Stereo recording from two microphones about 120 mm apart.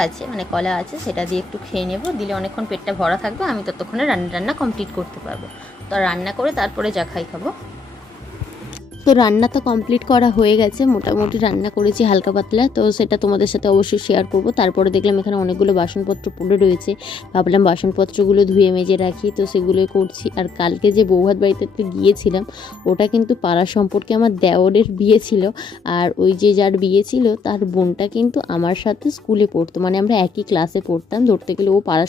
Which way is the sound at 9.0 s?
35° left (ahead or behind).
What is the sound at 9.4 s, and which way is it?
Speech, 45° left (ahead or behind).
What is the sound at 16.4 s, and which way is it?
Speech, 50° left (ahead or behind).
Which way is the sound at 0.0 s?
5° left (ahead or behind).